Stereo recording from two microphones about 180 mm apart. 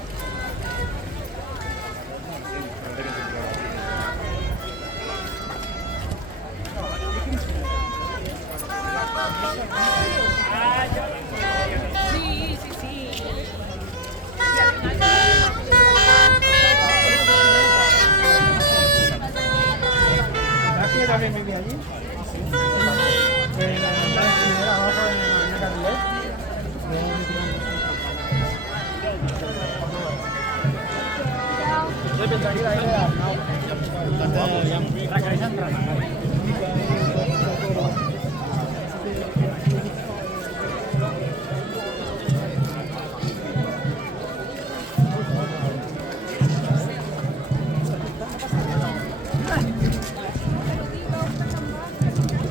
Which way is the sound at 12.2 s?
60° left (ahead or behind).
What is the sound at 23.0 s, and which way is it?
Music, 40° right (ahead or behind).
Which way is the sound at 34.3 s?
50° right (ahead or behind).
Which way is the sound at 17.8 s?
50° right (ahead or behind).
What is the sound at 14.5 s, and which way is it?
Vehicle, 50° right (ahead or behind).